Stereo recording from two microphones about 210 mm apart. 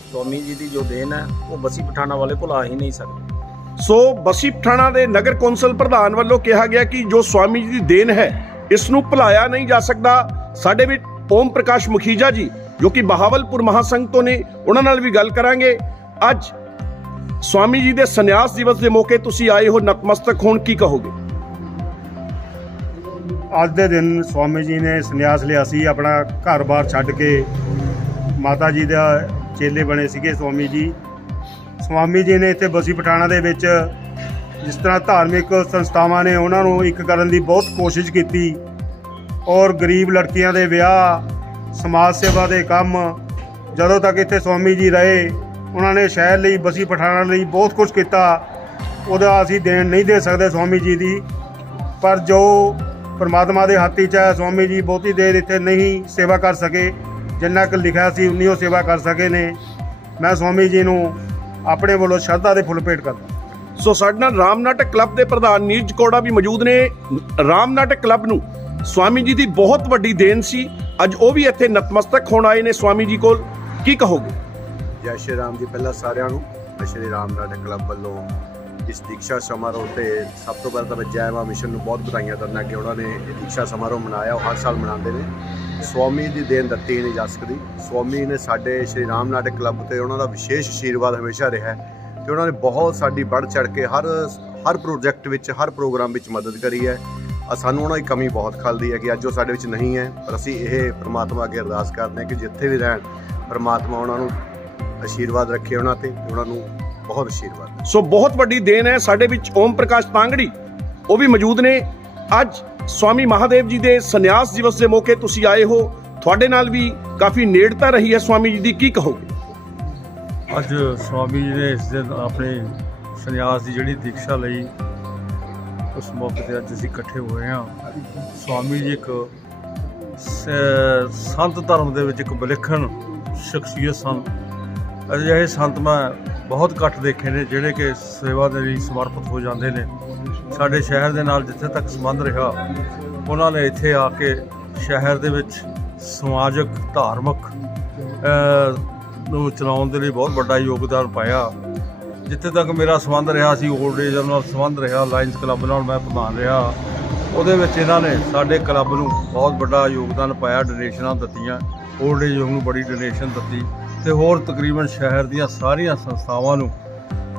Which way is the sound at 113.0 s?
10° right (ahead or behind).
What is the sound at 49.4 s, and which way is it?
Speech, 15° right (ahead or behind).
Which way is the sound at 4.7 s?
Centre (ahead or behind).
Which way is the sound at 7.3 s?
10° right (ahead or behind).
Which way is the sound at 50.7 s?
15° right (ahead or behind).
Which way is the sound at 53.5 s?
15° right (ahead or behind).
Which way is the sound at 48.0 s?
10° right (ahead or behind).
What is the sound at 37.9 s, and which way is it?
Speech, 15° right (ahead or behind).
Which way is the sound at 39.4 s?
Centre (ahead or behind).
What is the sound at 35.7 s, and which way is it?
Speech, 15° right (ahead or behind).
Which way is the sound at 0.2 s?
15° right (ahead or behind).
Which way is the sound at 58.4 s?
5° right (ahead or behind).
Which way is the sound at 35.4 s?
5° right (ahead or behind).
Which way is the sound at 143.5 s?
15° right (ahead or behind).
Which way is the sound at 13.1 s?
10° right (ahead or behind).